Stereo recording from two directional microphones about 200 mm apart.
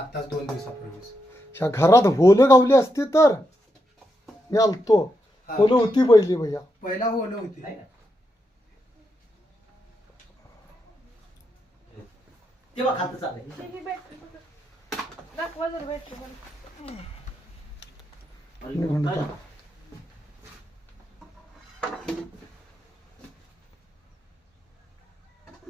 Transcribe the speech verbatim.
आताच दोन दिवसापूर्वी घरात होलं गावली असती तर मी आलतो. होलं होती पहिली भैया, पहिला होलं होती. तेव्हा खात चाललंय दाखवा जर भेटली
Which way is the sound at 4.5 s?
15° left (ahead or behind).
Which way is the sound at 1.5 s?
10° left (ahead or behind).